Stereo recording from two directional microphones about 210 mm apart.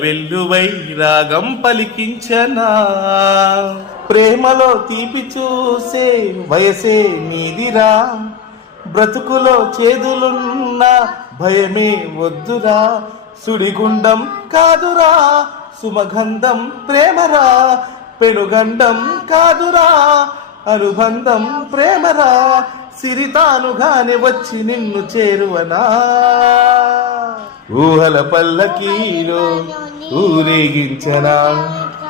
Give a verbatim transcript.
వెల్లువై రాగం పలికించనా ప్రేమలో తీపి చూసే వయసే నీదిరా బ్రతుకులో చేదులున్న భయమే వద్దురా సుడిగుండం కాదురా సుమగంధం ప్రేమరా పెనుగండం కాదురా అనుబంధం ప్రేమరా సిరితానుగానే వచ్చి నిన్ను చేరువనా ఊహల పల్లకీలో ఊరేగించనా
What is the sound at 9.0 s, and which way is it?
Mantra, 15° right (ahead or behind).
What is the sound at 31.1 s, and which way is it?
Music, 20° right (ahead or behind).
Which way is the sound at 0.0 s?
15° right (ahead or behind).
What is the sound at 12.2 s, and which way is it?
Music, 30° right (ahead or behind).